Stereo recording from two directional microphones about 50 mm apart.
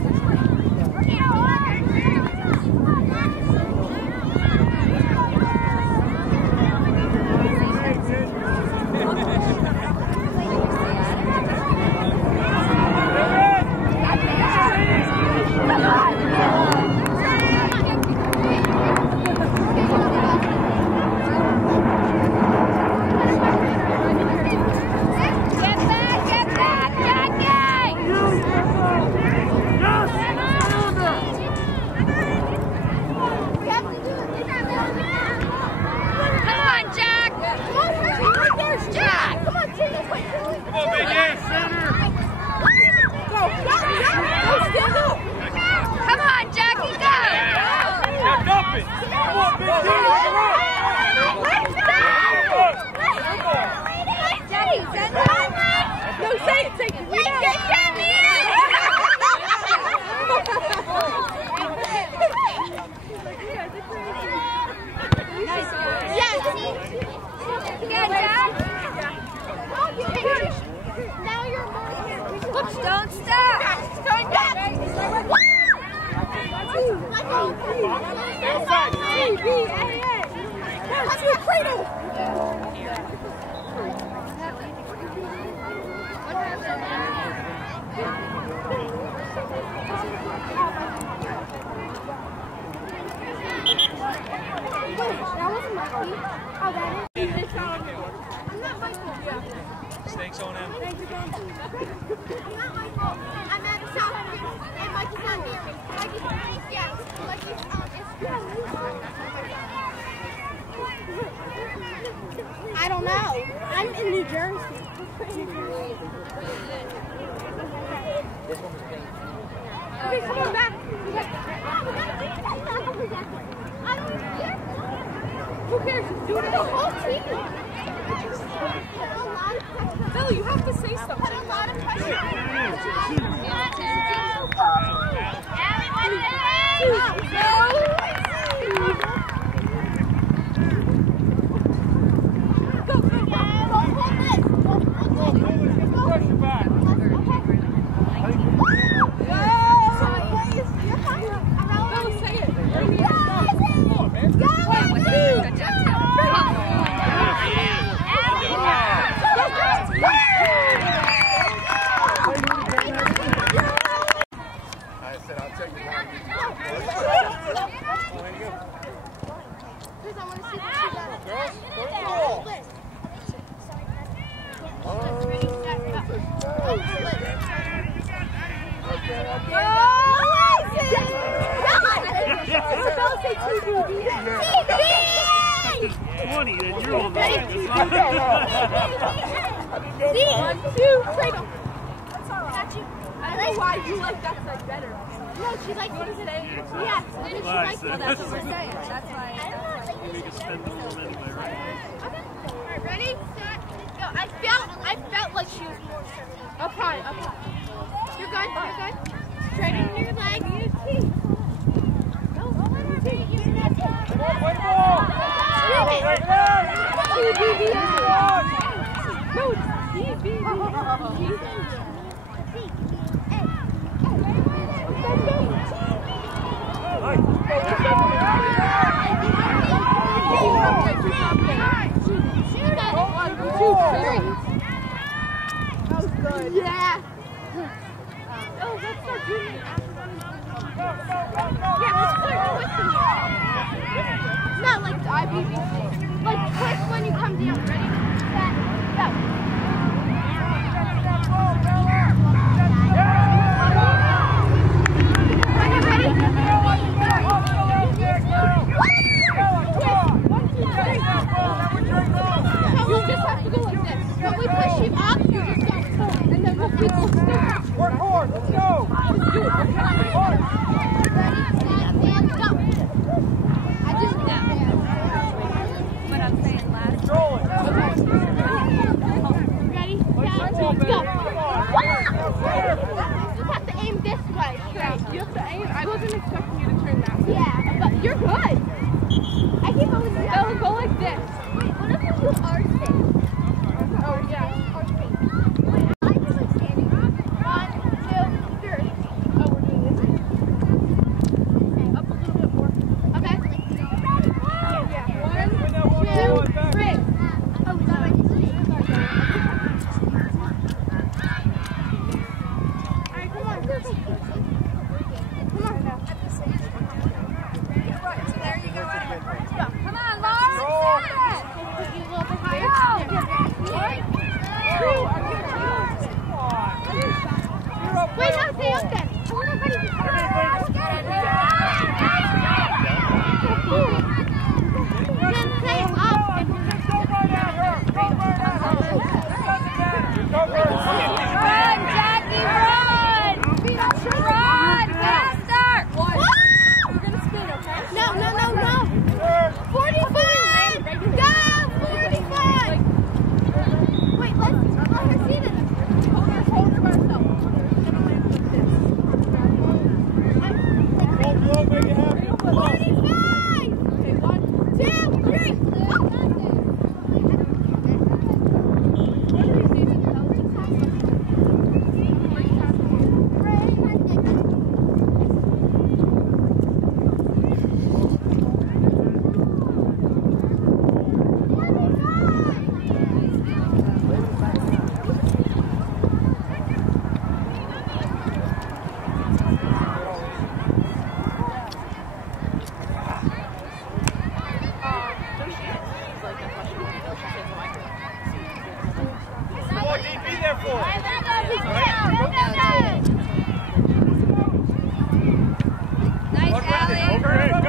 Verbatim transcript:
Don't stop! That's your cradle! Wait, that wasn't Mikey. Oh, that is? I'm not Michael. Snakes on him. Thank you, Ben. I'm not Michael. I'm at the South Street, and Mikey's not near me. Mikey's not near me. Yeah. Mikey's on Instagram. I don't know. I'm in New Jersey. Okay, come on back. I don't care. Who cares? Do it the whole team. Philly, you have to say something. Put a lot of pressure on you. Go, go, go. Hold this. Hold this. Push it back. twenty, then you're on the One, two, cradle. That's all right. I don't know why you like that side better. No, she likes what is it? Yeah, she likes it. That's what we're saying. That's why. I don't know. We can spend the little anyway, right? Okay. All right, ready? Set, go. I felt, I felt like she was more certain. Up high, up high. You're good, you're good. Straighten your leg. Don't let her beat you. No, it's T V. Yeah. Oh, let's start doing it. Yeah, let's start twisting it. Not like the I B B thing. Like twist when you come down. Ready? Set, go. You just have to go like this. When we push you up, you just go forward. And then we'll keep going still. Work hard. Let's go. Just do it. Hard. Ready, set, and go. I do that. But I'm saying last. Control it. Ready, set, and go. You have to aim this way. Straight. You have to aim. I wasn't expecting you to turn that way. Yeah, but you're good. I keep going the other. Go like this. Wait, what if we do our thing? Oh, yeah. Our thing. Wait, I just like standing. One, two, three. Oh, we're doing this. Okay. Up a little bit more. Okay. Yeah. One, two, three. Oh, we got like this. Alright, come on. Come on now. So there you go. Let's go. Come on, Mars. Put you a little bit higher. Wait, no, stay up then. Then stay up. Run, Jackie, run! Run, faster! We're gonna spin, okay? No, no, no, no. forty-five! Go! forty-five! Wait, let's let her see this. Hold her, hold her by herself. forty-five! Okay, one, two, three! Nice, Allie.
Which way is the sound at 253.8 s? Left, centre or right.
Right.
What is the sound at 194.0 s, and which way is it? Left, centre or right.
Speech, left.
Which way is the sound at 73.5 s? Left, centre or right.
Left.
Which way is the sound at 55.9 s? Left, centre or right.
Right.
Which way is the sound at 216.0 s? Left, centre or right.
Right.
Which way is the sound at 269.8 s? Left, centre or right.
Right.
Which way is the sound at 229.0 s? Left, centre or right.
Right.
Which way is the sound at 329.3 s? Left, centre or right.
Right.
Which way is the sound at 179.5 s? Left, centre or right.
Left.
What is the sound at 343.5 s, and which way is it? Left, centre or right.
Clip-clop, left.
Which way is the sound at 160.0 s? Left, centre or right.
Left.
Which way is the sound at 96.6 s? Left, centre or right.
Left.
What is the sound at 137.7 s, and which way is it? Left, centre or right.
Run, right.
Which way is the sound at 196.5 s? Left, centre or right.
Left.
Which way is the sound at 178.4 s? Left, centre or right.
Centre.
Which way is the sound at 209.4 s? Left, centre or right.
Left.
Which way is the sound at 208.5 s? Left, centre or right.
Left.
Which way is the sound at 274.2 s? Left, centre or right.
Right.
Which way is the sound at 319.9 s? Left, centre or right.
Right.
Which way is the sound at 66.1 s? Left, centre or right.
Centre.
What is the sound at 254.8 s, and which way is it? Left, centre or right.
Run, left.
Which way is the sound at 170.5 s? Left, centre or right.
Right.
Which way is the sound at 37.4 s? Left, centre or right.
Left.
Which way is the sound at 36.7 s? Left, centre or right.
Centre.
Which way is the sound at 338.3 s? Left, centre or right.
Right.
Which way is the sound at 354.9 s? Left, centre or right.
Left.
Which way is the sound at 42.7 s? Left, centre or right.
Left.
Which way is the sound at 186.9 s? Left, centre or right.
Left.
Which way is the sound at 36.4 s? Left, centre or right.
Right.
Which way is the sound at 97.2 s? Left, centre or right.
Left.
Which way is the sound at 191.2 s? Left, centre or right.
Left.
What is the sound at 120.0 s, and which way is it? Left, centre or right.
Speech, left.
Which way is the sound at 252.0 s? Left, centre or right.
Centre.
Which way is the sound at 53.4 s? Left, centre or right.
Right.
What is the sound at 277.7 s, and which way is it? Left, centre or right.
Vehicle, right.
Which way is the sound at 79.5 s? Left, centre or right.
Left.